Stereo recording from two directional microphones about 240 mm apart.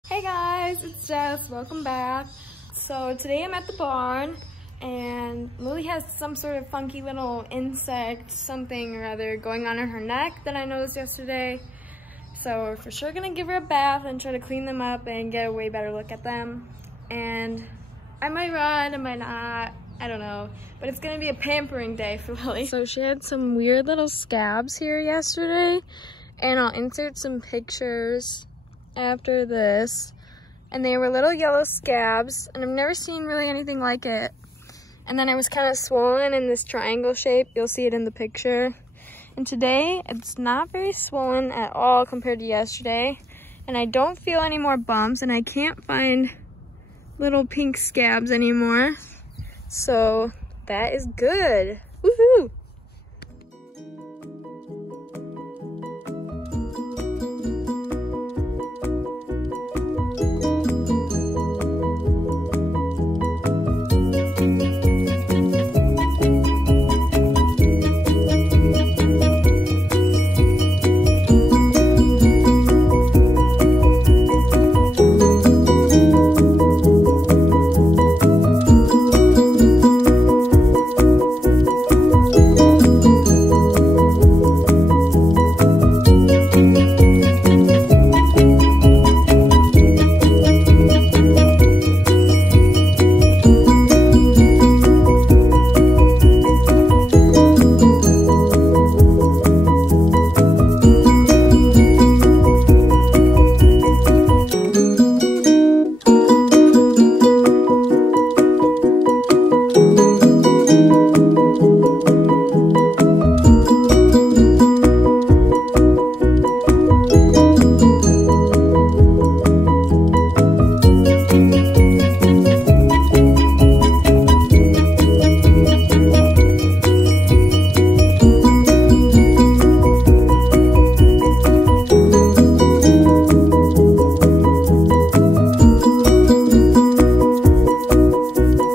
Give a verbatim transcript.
Hey guys, it's Jess. Welcome back. So today I'm at the barn and Lily has some sort of funky little insect, something or other going on in her neck that I noticed yesterday. So we're for sure gonna give her a bath and try to clean them up and get a way better look at them. And I might run, I might not, I don't know. But it's gonna be a pampering day for Lily. So she had some weird little scabs here yesterday, and I'll insert some pictures after this. And they were little yellow scabs, and I've never seen really anything like it. And then it was kind of swollen in this triangle shape. You'll see it in the picture. And today, it's not very swollen at all compared to yesterday. And I don't feel any more bumps, and I can't find little pink scabs anymore. So that is good. Woohoo!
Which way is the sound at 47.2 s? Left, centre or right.
Centre.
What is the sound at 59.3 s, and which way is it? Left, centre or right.
Music, centre.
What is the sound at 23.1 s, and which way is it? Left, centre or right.
Speech, left.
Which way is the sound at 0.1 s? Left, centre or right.
Centre.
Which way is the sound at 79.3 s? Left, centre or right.
Centre.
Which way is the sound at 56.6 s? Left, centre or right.
Centre.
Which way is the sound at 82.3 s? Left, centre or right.
Centre.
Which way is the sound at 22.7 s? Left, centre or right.
Left.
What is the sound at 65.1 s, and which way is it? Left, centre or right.
Music, centre.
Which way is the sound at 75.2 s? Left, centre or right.
Centre.